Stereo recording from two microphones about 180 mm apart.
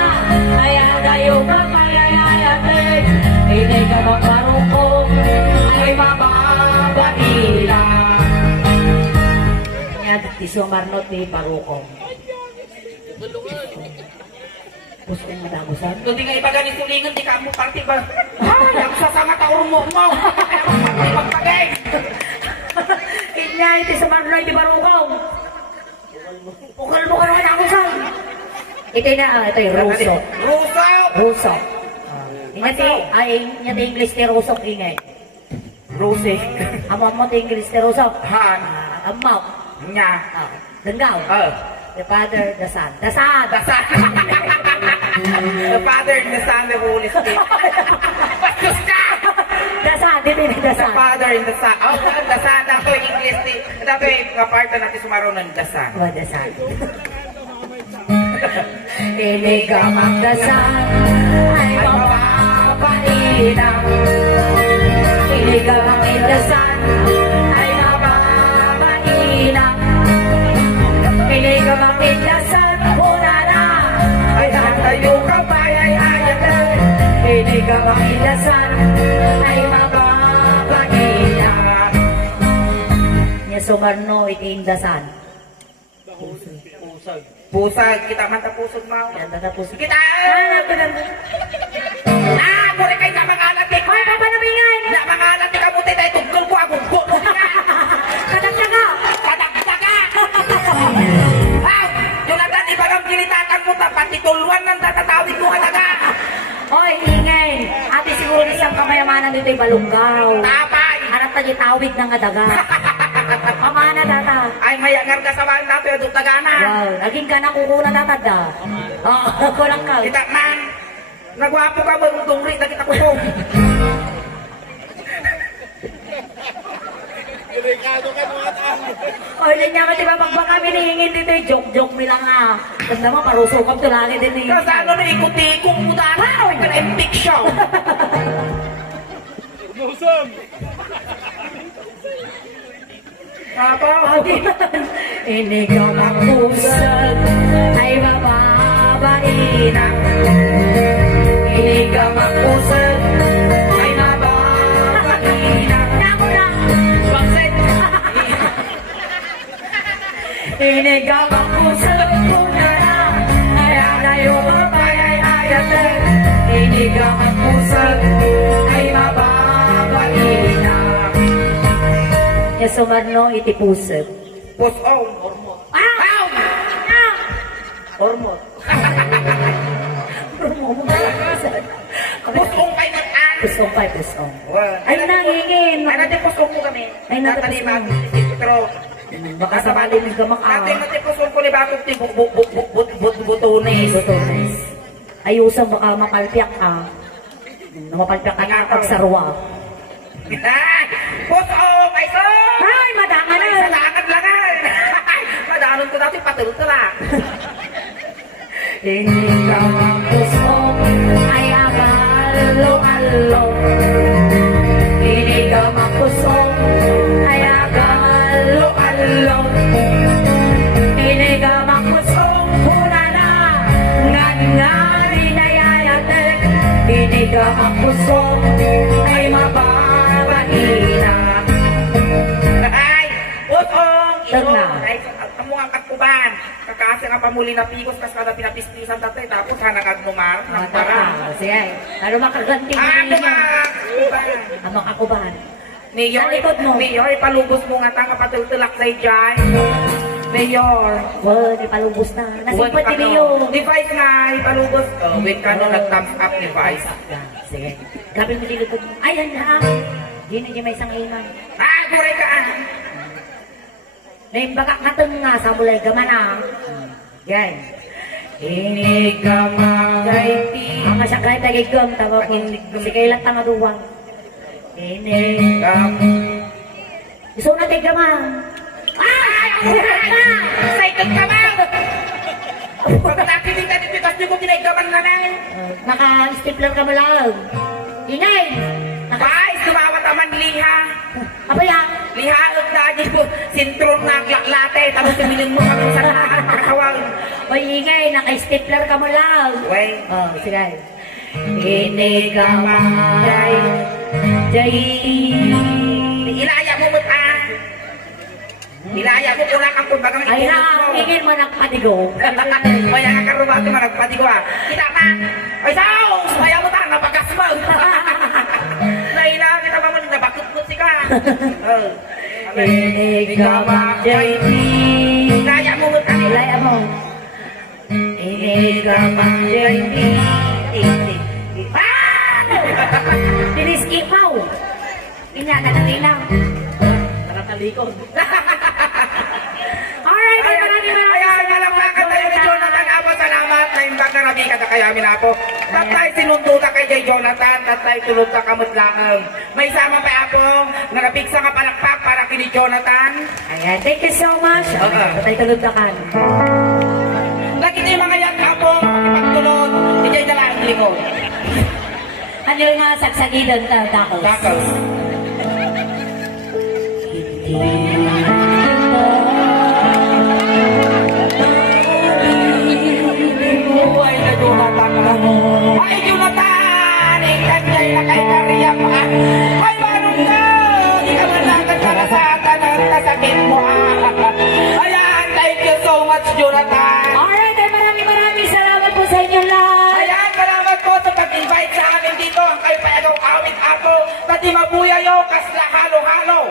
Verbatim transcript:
Kaya tayo magpalayayate, hindi ka magmarupong, ay mababatila. Nga, di sumarnot ni Parukong. Puso kong madagusan. Kung di nga ibaganin tulingan, di ka mo party ba? Ay, ang sasama taurong mo mo! Ay, magpagay! Kanya, iti sumarnot ni Parukong. Ukal mo ka naman ako saan. Ito na, ah, ito yung Ruso. Ruso! Ruso. Inyati, ay, inyati English ni Ruso ingay. Rusi. Amam mo ti English ni Ruso? Han. Amaw. Nga. Denggaw. Oh. The Father, the Son. The Son! The Son! The Father, the Son, the Holy Spirit. Pastos ka! The Son, dito yung The Son. The Father and the Son. Oh, the Son. Dato yung English ni... Dato yung kaparta natin sumaroon ng The Son. Oh, the Son. Iligang ang The Son ay mapapaninang. Iligang ang The Son ay mapapaninang. Iligang ang The Son una na ay tayo kapayay ayatan. Iligang ang The Son ay mapapaninang. Nya sumarno iti The Son. Pusag. Pusag, kita man tapusog mo. Yan, tapusog. Kita! Ah, muli kayo na mga alatik. Ay, papanabingan! Na mga alatik ka muti tayo, tugol ko ako. Kadagdaga! Kadagdaga! Ah, Jonathan, ibagang kinitatan mo, pati tuluan ng tatatawid mo kalaga. Hoy, ingay. Ate, siguro isang kamayamanan dito'y balunggaw. Tapay! Harap tayo tawid ng adaga. Pamana data. Ay, mayangar ka sa bahan nato, yung tagana. Wow, naging ka na kukuna data da. Oo, kulang ka. Kita man, nagwapo ka ba yung tungri na kita kukong. Delikado ka mga tao. O, hindi niya ka diba pag baka minihingin dito, joke-joke mi lang ah. Tanda mo, parusukap ito lagi din eh. Kasi ano na ikuti-ikong mudana, o yung ka-empik show. Umusog. Inigaw ang pusag ay mababainang. Inigaw ang pusag ay mababainang. Bakit? Inigaw ang pusag muna na ay alayo mapayay ayatan. Inigaw ang pusag ay mababainang. Sumarno iti pusag. Pusong. Ormot. Ah! Ah! Ormot. Ormot. Pusong kayo nag-an. Pusong kayo, pusong. Ay, nangingin. Ay, natin pusong mo kami. Ay, natin pusong. Pero, baka sa malimig ka maka. Natin natin pusong ko ni Bakit ti butunis. Butunis. Ayusan baka mapalpiak ka. Mapalpiak ka nga pagsarwa. Puto, may ko! Ay, madangan na! Ay, salakat lang ay! Madanon ko dati, patulog ko lang. Ikaw ang puso ay agalo-alo. Ikaw ang puso ay agalo-alo. Ikaw ang puso muna na ngan-ngari na yayatek. Ikaw ang puso ay mababahina. Ay, utong ito. Ang mga kakuban. Kakasi nga pamuli na pigos kas kada pinapispisan tatay tapos hanagad numar ng para. Sige. Ano makaganti ni niya? Ano kakuban? Mayor, Mayor, ipalubos mo nga tang kapatultulak sa dyan. Mayor. Well, ipalubos na. Nasipot ni Mayor. Device nga, ipalubos. Oh, wait ka no, nag-thumbs up device. Sige. Gabi mo nilipod mo. Ayan na. Hindi na may isang iman. Ah, buray ka ah. Naimbagak natin nga sa mulay gamana. Yan. Inig gamang gaiti. Ang masyakay tagigam. Tawag ko. Sige ilang tamaduwang. Inig gamang. Gusto na tayo gamang. Ay! Saikot gamang! Pagkatapin din tayo dito. Di mo pinagaman naman. Naka-stipler ka mo lang. Inay! Ay! Sumawat naman liha. Apa yan? Lihaag na dyan po, sintron na laklate, tapos tumiling mo kami sa lahat, makakawang. O ingay, naka-stipler ka mo lang. Uy. O, sige. Inig ka man, jay. Ilaya mo mo ta. Ilaya mo muna kang kumbagang ito. Ay na, hingin mo nagpatigo. O yan, nakarubato mo nagpatigo ha. Kita pa. Oy, saos! Maya mo ta, napagasmag. Naila, kita pa mo, nabakot-kot si ka. Inig ka man, ilaya mo mo ta. Ilaya mo. Inig ka man, ah! Tiniskip mo. Inana na nila. Nakatalikod. Alright, maraming maraming. Ayan, malamakan tayo ni Jonathan Apo. Salamat. Naimbag na nabi ka na kaya minapo. Tatay, sinundo na kay Jay Jonathan. Tatay, tulog na kamutlaang. May sama pa Apo. Narapigsa ka palakpak para kini Jonathan. Ayan, thank you so much. Tatay, tulog na kan. Lagi tayo mga yan, Apo. Pagtulog. Hindi na lang ang likod. Ano yung mga sagsagidan ta, Dakos? Dakos. Hindi mo ay na Jonathan mo. Ay, Jonathan! Ikanyay na kay Kariam. Ay, manong ka! Di ka manakad para sa tanan kasakit mo. Ayan, thank you so much, Jonathan. Alright, ay maraming maraming salamat po sa inyo lahat. Ayan, salamat po sa pag-invite sa amin dito. Ang kayo payagaw awit Apo. Pati mabuyayo, kasla halo-halo.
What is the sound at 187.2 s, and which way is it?
Music, 65° left (ahead or behind).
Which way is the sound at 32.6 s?
70° left (ahead or behind).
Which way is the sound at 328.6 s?
60° left (ahead or behind).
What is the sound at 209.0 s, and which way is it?
Music, 65° left (ahead or behind).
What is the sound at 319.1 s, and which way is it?
Music, 65° left (ahead or behind).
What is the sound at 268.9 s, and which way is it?
Music, 65° left (ahead or behind).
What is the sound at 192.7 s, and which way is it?
Music, 65° left (ahead or behind).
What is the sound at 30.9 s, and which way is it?
A woman's voice, 65° left (ahead or behind).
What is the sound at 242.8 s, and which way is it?
A woman's voice, 70° left (ahead or behind).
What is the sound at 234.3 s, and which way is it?
A woman's voice, 65° left (ahead or behind).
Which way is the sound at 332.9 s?
60° left (ahead or behind).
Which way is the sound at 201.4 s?
65° left (ahead or behind).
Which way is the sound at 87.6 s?
65° left (ahead or behind).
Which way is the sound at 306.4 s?
65° left (ahead or behind).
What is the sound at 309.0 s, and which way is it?
Speech, 65° left (ahead or behind).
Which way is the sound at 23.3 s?
70° left (ahead or behind).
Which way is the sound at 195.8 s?
65° left (ahead or behind).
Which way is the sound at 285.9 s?
65° left (ahead or behind).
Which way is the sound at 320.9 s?
60° left (ahead or behind).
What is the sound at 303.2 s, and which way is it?
Music, 65° left (ahead or behind).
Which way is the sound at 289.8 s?
65° left (ahead or behind).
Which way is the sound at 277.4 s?
65° left (ahead or behind).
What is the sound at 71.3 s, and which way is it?
Music, 65° left (ahead or behind).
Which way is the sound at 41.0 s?
70° left (ahead or behind).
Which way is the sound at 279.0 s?
65° left (ahead or behind).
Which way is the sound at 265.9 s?
65° left (ahead or behind).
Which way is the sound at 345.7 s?
65° left (ahead or behind).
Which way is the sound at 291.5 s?
65° left (ahead or behind).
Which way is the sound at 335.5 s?
65° left (ahead or behind).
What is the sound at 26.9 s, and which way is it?
A woman's voice, 65° left (ahead or behind).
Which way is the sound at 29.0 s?
70° left (ahead or behind).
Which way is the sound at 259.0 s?
65° left (ahead or behind).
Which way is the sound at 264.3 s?
70° left (ahead or behind).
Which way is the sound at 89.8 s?
65° left (ahead or behind).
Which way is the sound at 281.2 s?
65° left (ahead or behind).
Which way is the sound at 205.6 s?
60° left (ahead or behind).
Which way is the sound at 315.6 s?
65° left (ahead or behind).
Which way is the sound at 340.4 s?
65° left (ahead or behind).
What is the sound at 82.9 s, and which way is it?
Music, 70° left (ahead or behind).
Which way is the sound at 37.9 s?
70° left (ahead or behind).